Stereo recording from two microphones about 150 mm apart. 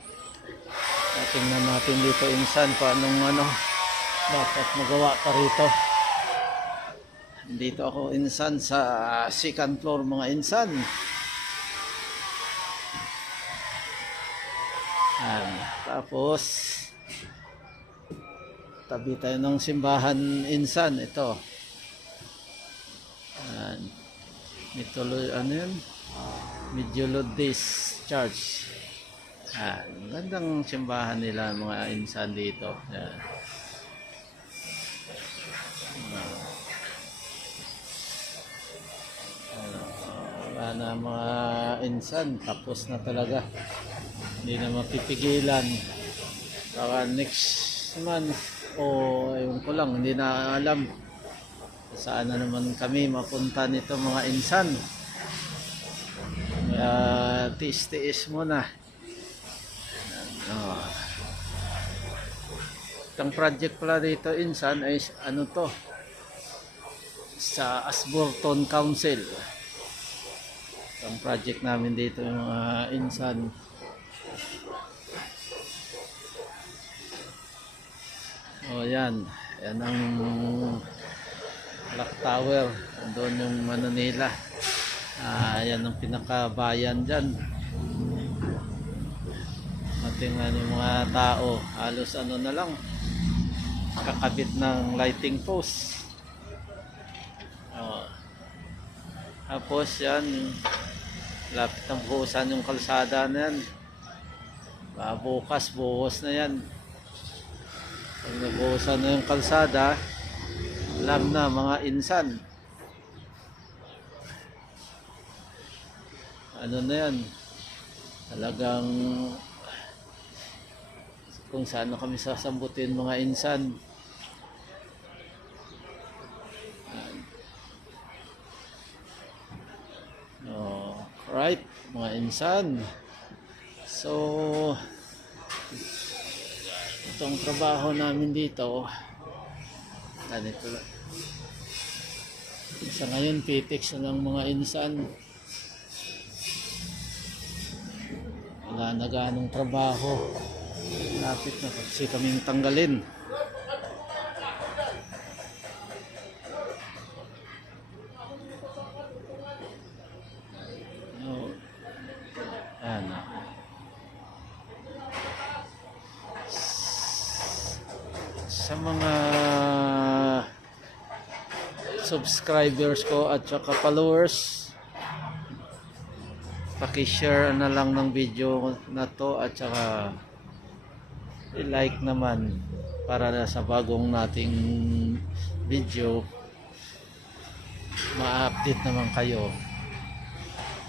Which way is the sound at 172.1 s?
30° right (ahead or behind).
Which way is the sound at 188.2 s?
35° right (ahead or behind).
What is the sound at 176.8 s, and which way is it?
Speech, 15° right (ahead or behind).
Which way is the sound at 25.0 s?
20° right (ahead or behind).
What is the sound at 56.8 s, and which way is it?
Mantra, 25° right (ahead or behind).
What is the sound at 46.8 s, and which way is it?
Speech, 20° right (ahead or behind).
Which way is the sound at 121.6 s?
25° right (ahead or behind).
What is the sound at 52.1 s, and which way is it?
Speech, 25° right (ahead or behind).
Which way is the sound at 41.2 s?
15° right (ahead or behind).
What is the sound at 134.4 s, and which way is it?
Speech, 25° right (ahead or behind).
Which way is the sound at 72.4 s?
35° right (ahead or behind).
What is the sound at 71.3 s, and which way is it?
Speech, 25° right (ahead or behind).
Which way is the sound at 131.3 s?
40° right (ahead or behind).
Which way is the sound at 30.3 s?
10° right (ahead or behind).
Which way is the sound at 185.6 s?
35° right (ahead or behind).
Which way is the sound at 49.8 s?
30° right (ahead or behind).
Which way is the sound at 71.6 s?
25° right (ahead or behind).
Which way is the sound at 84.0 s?
Centre (ahead or behind).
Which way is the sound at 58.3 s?
Centre (ahead or behind).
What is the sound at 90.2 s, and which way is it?
Speech, 10° right (ahead or behind).